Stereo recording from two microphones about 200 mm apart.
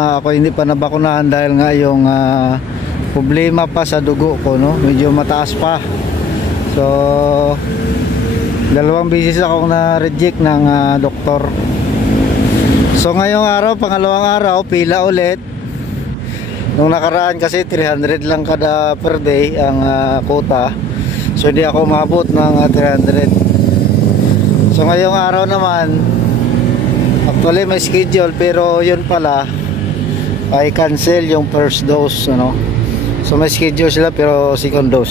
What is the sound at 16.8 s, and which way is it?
Speech, 15° left (ahead or behind).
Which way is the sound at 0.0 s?
15° left (ahead or behind).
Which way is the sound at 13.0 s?
15° left (ahead or behind).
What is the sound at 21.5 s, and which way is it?
Speech, 15° left (ahead or behind).